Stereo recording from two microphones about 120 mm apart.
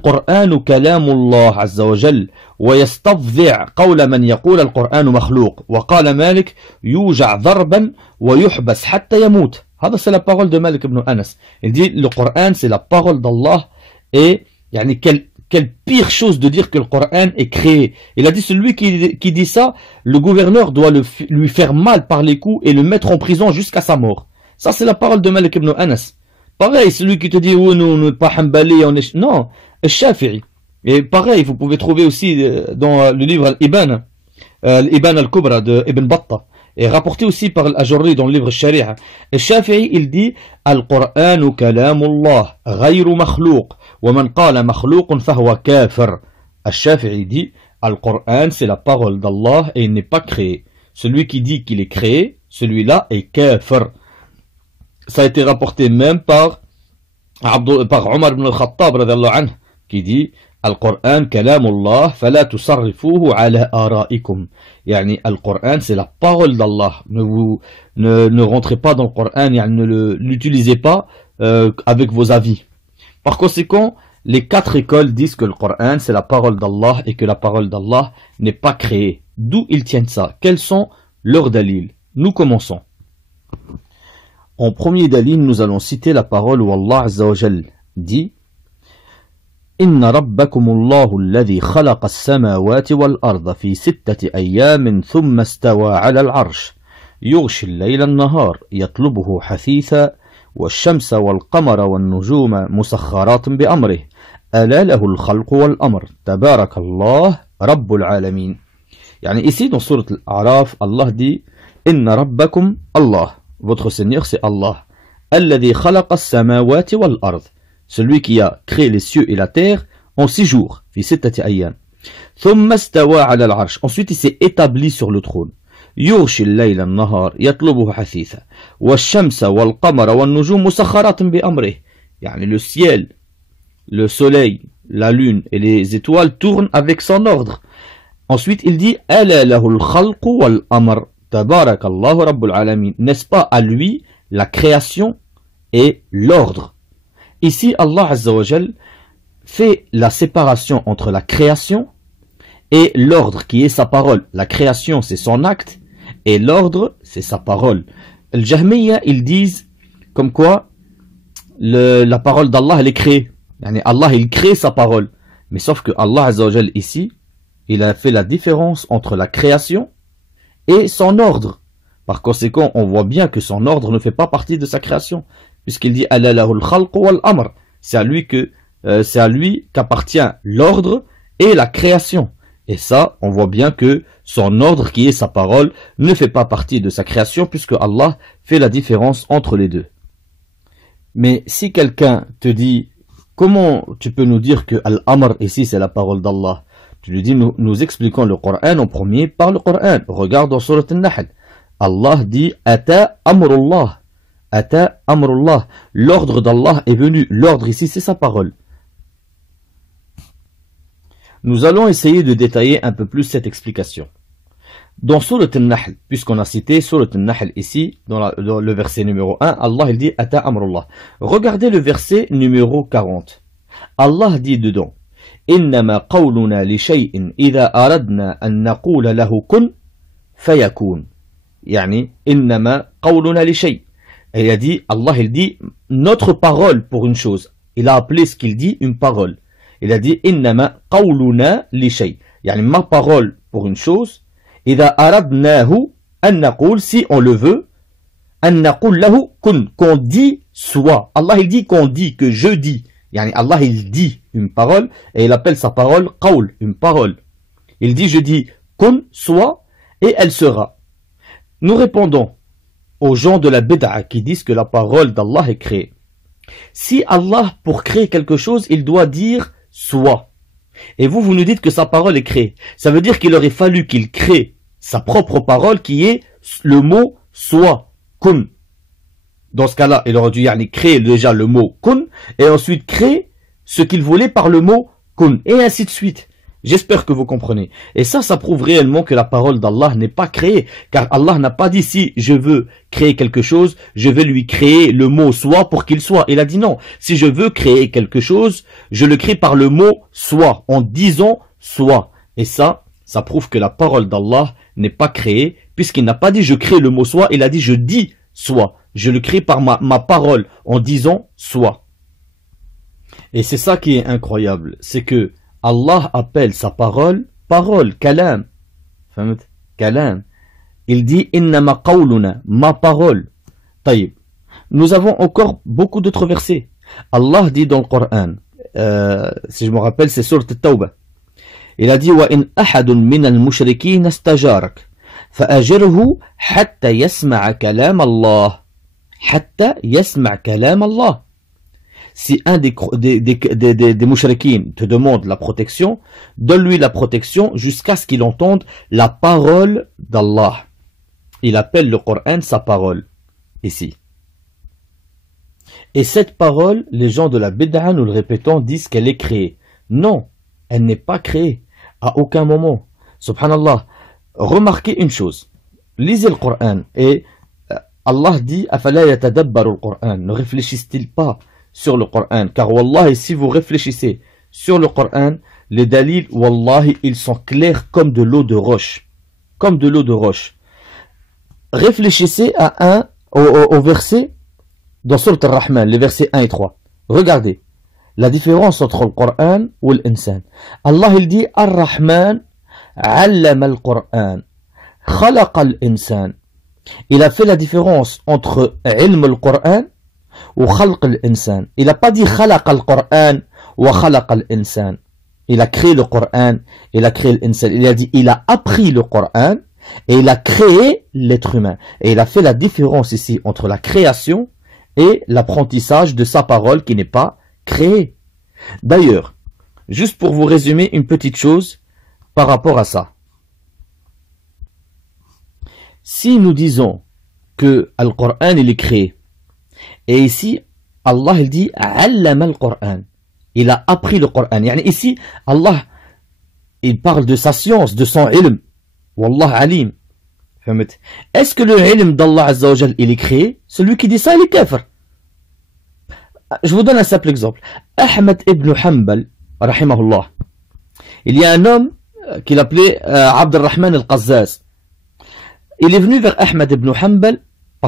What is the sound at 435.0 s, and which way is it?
Speech, 50° right (ahead or behind).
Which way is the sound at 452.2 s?
45° right (ahead or behind).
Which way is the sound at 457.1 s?
40° right (ahead or behind).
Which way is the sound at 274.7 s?
50° right (ahead or behind).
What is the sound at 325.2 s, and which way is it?
Speech, 40° right (ahead or behind).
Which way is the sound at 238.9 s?
40° right (ahead or behind).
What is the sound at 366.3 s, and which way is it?
Speech, 45° right (ahead or behind).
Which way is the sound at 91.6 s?
40° right (ahead or behind).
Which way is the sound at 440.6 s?
55° right (ahead or behind).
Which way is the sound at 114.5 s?
45° right (ahead or behind).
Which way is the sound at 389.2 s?
35° right (ahead or behind).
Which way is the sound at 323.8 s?
50° right (ahead or behind).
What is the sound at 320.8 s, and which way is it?
Speech, 50° right (ahead or behind).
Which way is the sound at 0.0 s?
55° right (ahead or behind).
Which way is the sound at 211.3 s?
40° right (ahead or behind).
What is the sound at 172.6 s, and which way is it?
Speech, 35° right (ahead or behind).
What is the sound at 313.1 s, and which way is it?
Speech, 45° right (ahead or behind).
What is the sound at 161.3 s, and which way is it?
Speech, 45° right (ahead or behind).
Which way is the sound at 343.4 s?
45° right (ahead or behind).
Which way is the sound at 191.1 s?
45° right (ahead or behind).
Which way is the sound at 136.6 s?
50° right (ahead or behind).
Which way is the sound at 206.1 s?
45° right (ahead or behind).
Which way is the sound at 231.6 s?
50° right (ahead or behind).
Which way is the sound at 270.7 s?
60° right (ahead or behind).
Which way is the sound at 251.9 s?
45° right (ahead or behind).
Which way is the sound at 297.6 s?
50° right (ahead or behind).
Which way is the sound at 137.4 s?
55° right (ahead or behind).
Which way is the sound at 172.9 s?
45° right (ahead or behind).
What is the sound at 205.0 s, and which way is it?
Speech, 30° right (ahead or behind).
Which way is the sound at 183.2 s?
45° right (ahead or behind).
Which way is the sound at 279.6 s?
50° right (ahead or behind).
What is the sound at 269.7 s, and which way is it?
Speech, 40° right (ahead or behind).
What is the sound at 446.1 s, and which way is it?
Speech, 40° right (ahead or behind).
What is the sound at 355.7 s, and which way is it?
Speech, 45° right (ahead or behind).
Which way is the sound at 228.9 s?
45° right (ahead or behind).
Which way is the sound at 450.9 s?
40° right (ahead or behind).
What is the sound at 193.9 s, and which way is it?
Speech, 50° right (ahead or behind).